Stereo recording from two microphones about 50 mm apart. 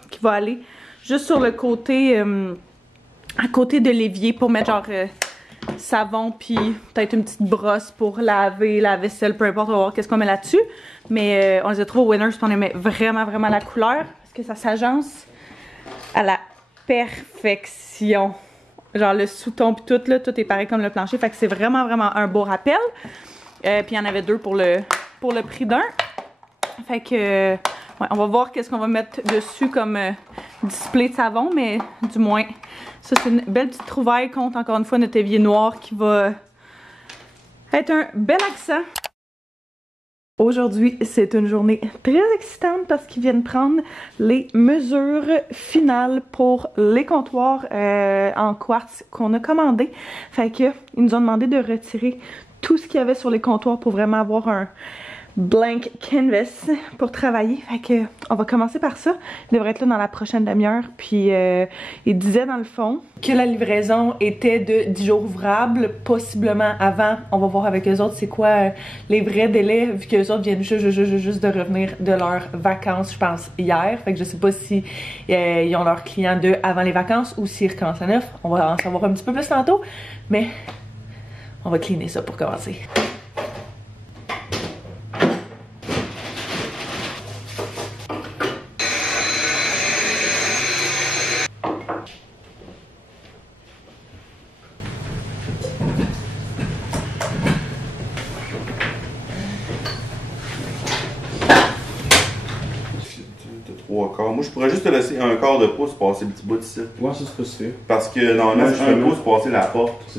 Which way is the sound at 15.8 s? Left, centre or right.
Centre.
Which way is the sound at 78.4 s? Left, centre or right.
Centre.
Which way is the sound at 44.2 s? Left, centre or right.
Centre.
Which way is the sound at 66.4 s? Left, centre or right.
Centre.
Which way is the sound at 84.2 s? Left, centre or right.
Centre.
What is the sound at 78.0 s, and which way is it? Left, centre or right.
Speech, centre.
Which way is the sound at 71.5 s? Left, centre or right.
Centre.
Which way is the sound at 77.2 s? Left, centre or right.
Centre.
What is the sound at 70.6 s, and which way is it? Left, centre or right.
Speech, centre.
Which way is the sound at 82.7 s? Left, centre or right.
Centre.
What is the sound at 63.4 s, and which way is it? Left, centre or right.
Speech, centre.